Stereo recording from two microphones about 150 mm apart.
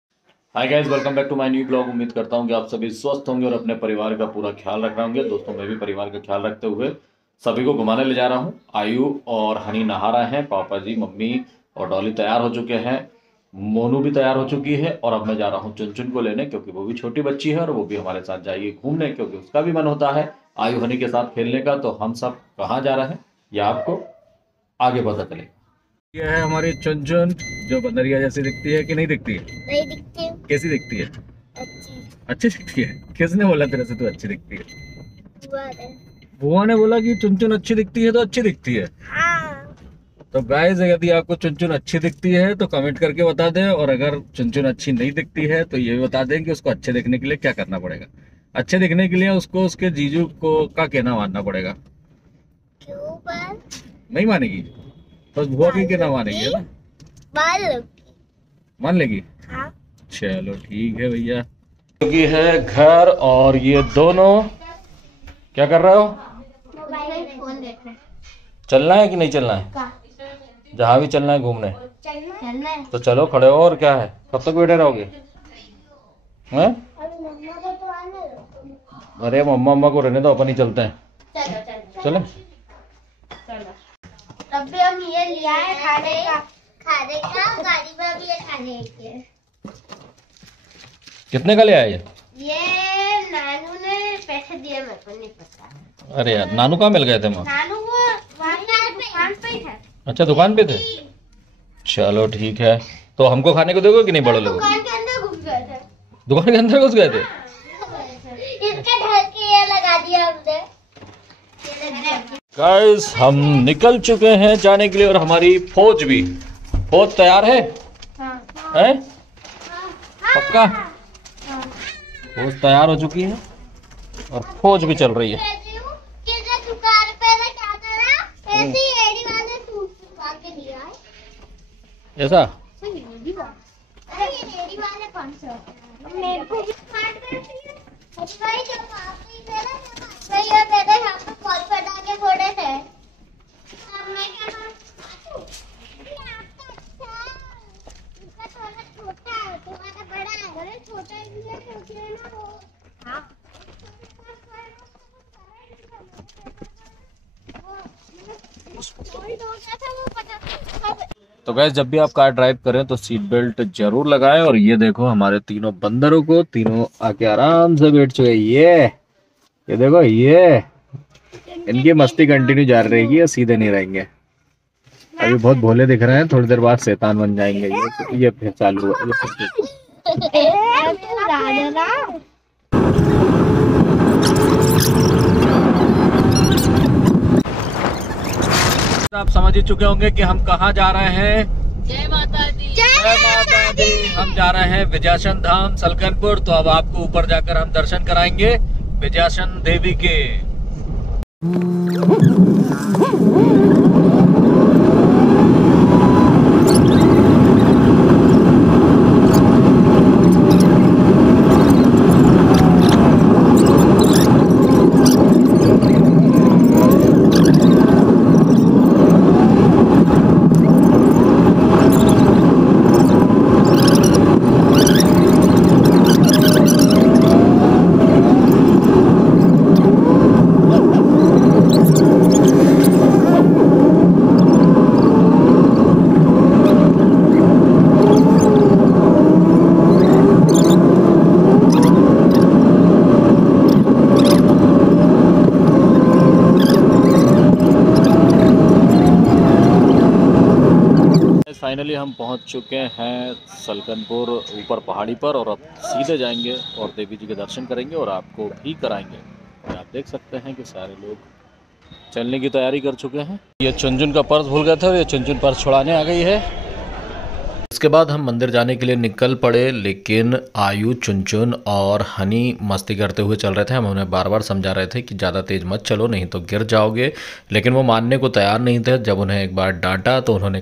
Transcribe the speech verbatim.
Hi guys, welcome back to my new blog. उम्मीद करता हूं कि आप सभी स्वस्थ होंगे और अपने परिवार का पूरा ख्याल रख रहे होंगे। दोस्तों, मैं भी परिवार का ख्याल रखते हुए सभी को घुमाने ले जा रहा हूं। आयु और हनी नहा रहे हैं, पापा जी, मम्मी और डॉली तैयार हो चुके हैं, मोनू भी तैयार हो चुकी है और अब मैं जा रहा हूं चुनचुन को लेने, क्योंकि वो भी छोटी बच्ची है और वो भी हमारे साथ जाएगी घूमने, क्योंकि उसका भी मन होता है आयु हनी के साथ खेलने का। तो हम सब कहाँ जा रहे हैं यह आपको आगे पता चलेगा। यह है हमारी चुनचुन, जो बंदरिया जैसी दिखती है कि नहीं दिखती है? नहीं दिखती है। कैसी दिखती है? अच्छी। अच्छी दिखती है? किसने बोला तेरे से तू अच्छी दिखती है? बुआ ने। बुआ ने बोला कि चुनचुन अच्छी दिखती है तो अच्छी दिखती है। हाँ। तो गाइस, यदि आपको चुनचुन अच्छी दिखती है तो कमेंट करके बता दें, और अगर चुनचुन अच्छी नहीं दिखती है तो ये भी बता दें कि उसको अच्छे दिखने के लिए क्या करना पड़ेगा। अच्छे दिखने के लिए उसको उसके जीजू को का कहना मानना पड़ेगा। क्यों पर? नहीं मानेगी बस बुआ की कहना मानेगी, है ना? मान लेगी। हाँ। चलो ठीक है भैया। क्योंकि है घर और ये दोनों क्या कर रहे हो? मोबाइल फोन देख रहे हैं। चलना है कि नहीं चलना है? जहाँ भी चलना है घूमने चलना है तो चलो, खड़े हो। और क्या है, कब तक बैठे रहोगे? हैं? अरे मम्मा अम्मा को रहने दो, अपन ही चलते हैं। चले तब भी हम ये लिया है खाने का खाने का गाड़ी में भी ये खाने के। कितने का ले आए ये? ये नानू ने पैसे दिए, मेरे को नहीं पता। अरे यार, नानू कहाँ मिल गए थे? नानू वो वहाँ दुकान पे ही थे। अच्छा, दुकान पे थे। चलो ठीक है। तो हमको खाने को दोगे कि नहीं? बड़े लोग दुकान के अंदर घुस गए थे। दुकान के अंदर घुस गए थे? इसका ढक के ये लगा दिया हमने। गाइस, हम निकल चुके हैं जाने के लिए और हमारी फौज भी। फौज तैयार है? हाँ। है? पक्का? हाँ। फौज तैयार हो चुकी है और फौज भी चल रही है। ऐसा? तो गाइस, जब भी आप कार ड्राइव करें तो सीट बेल्ट जरूर लगाएं। और ये देखो हमारे तीनों बंदरों को, तीनों आके आराम से बैठ चुके। ये ये देखो, ये इनकी मस्ती कंटिन्यू जारी रहेगी, ये सीधे नहीं रहेंगे। अभी बहुत भोले दिख रहे हैं, थोड़ी देर बाद शैतान बन जाएंगे। ये ये फिर चालू है। आप समझ ही चुके होंगे कि हम कहाँ जा रहे हैं। जय माता दी। जय माता दी। हम जा रहे हैं विजयासन धाम सलकनपुर। तो अब आपको ऊपर जाकर हम दर्शन कराएंगे विजयासन देवी के। फाइनली हम पहुंच चुके हैं सलकनपुर ऊपर पहाड़ी पर, और अब सीधे जाएंगे और देवी जी के दर्शन करेंगे और आपको भी कराएंगे। और आप देख सकते हैं कि सारे लोग चलने की तैयारी कर चुके हैं। ये चुनचुन का पर्स भूल गए थे और ये चुनचुन पर्स छुड़ाने आ गई है। इसके बाद हम मंदिर जाने के लिए निकल पड़े, लेकिन आयु, चुनचुन और हनी मस्ती करते हुए चल रहे थे। हम उन्हें बार बार समझा रहे थे कि ज़्यादा तेज़ मत चलो, नहीं तो गिर जाओगे, लेकिन वो मानने को तैयार नहीं थे। जब उन्हें एक बार डांटा तो उन्होंने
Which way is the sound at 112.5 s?
5° left (ahead or behind).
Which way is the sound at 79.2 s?
10° right (ahead or behind).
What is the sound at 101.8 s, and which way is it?
Speech, 5° right (ahead or behind).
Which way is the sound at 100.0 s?
5° right (ahead or behind).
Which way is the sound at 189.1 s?
5° right (ahead or behind).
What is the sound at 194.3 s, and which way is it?
Speech, 5° right (ahead or behind).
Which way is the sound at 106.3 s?
5° right (ahead or behind).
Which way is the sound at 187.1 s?
5° right (ahead or behind).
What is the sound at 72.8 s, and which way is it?
A man's voice, centre (ahead or behind).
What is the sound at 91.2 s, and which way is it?
A man's voice, centre (ahead or behind).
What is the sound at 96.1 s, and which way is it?
Speech, 5° right (ahead or behind).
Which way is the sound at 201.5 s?
Centre (ahead or behind).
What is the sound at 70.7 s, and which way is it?
A man's voice, 5° right (ahead or behind).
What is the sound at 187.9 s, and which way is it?
Mechanisms, 5° left (ahead or behind).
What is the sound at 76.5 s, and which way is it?
Speech, 10° right (ahead or behind).